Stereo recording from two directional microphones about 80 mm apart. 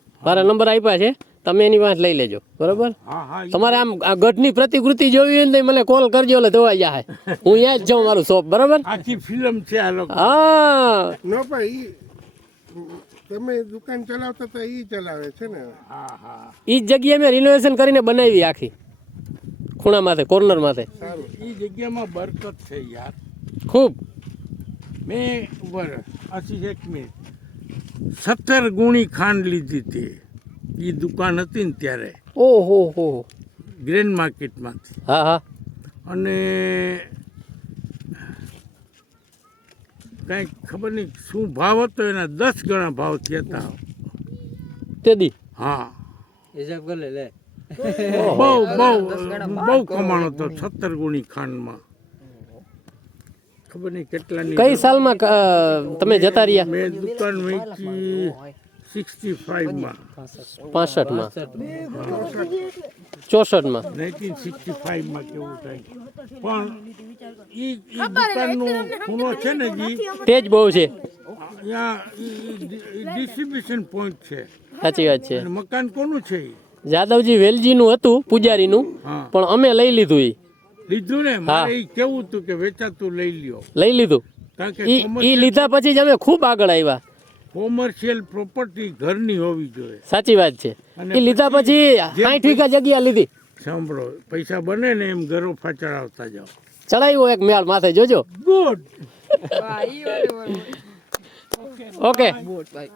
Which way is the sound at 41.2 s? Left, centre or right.
Centre.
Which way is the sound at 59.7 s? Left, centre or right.
Centre.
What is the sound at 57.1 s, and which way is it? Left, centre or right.
Speech, right.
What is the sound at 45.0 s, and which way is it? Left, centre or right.
A man's voice, right.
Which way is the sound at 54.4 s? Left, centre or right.
Right.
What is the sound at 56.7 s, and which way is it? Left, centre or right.
A man's voice, centre.